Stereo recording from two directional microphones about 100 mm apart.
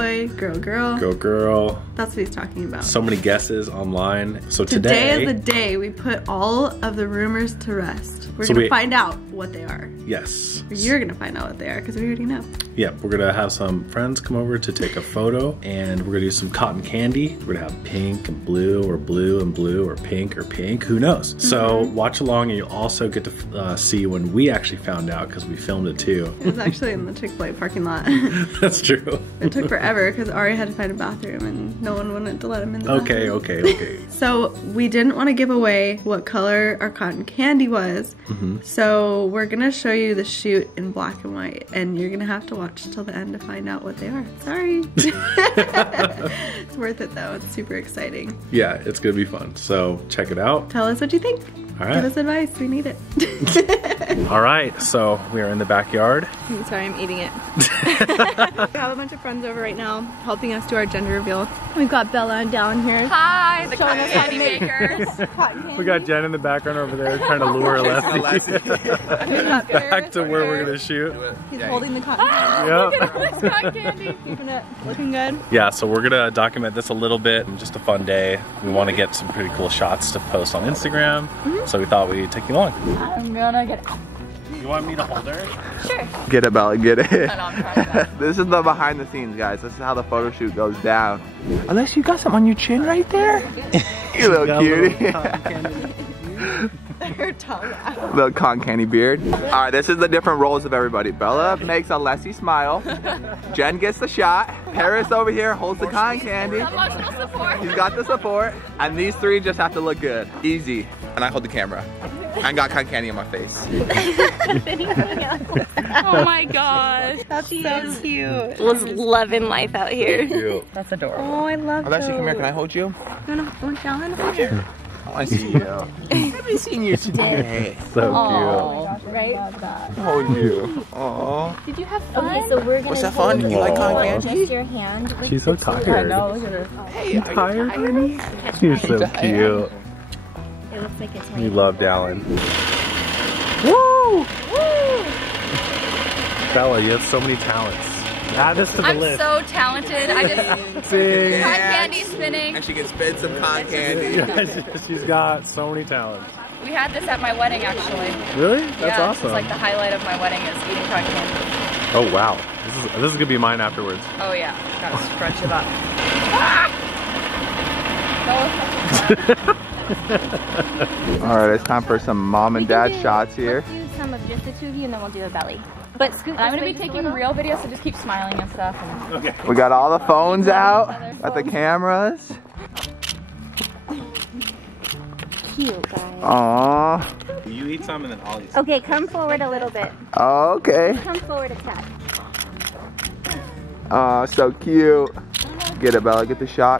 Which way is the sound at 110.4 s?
10° left (ahead or behind).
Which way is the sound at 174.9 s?
20° right (ahead or behind).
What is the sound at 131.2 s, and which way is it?
Music, 10° left (ahead or behind).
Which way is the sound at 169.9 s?
15° right (ahead or behind).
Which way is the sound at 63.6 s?
20° left (ahead or behind).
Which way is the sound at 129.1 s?
35° left (ahead or behind).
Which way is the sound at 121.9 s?
20° right (ahead or behind).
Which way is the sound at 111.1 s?
10° right (ahead or behind).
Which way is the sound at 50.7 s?
10° left (ahead or behind).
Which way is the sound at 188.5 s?
30° right (ahead or behind).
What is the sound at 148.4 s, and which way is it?
Speech, 40° left (ahead or behind).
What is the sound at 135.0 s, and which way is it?
Speech, 20° left (ahead or behind).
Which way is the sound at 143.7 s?
15° left (ahead or behind).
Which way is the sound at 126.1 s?
20° left (ahead or behind).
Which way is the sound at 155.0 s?
45° left (ahead or behind).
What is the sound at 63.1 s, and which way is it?
Speech, 10° left (ahead or behind).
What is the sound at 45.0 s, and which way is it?
Speech, 15° right (ahead or behind).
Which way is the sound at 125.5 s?
15° left (ahead or behind).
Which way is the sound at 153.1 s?
15° left (ahead or behind).